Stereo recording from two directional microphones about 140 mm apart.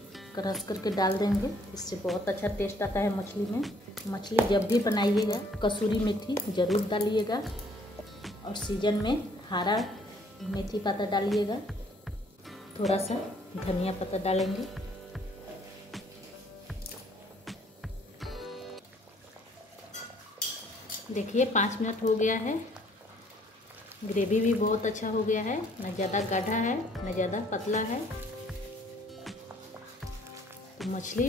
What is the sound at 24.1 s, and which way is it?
Speech, 60° left (ahead or behind).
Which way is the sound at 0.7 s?
30° left (ahead or behind).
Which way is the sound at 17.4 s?
Centre (ahead or behind).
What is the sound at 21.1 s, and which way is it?
Speech, 60° left (ahead or behind).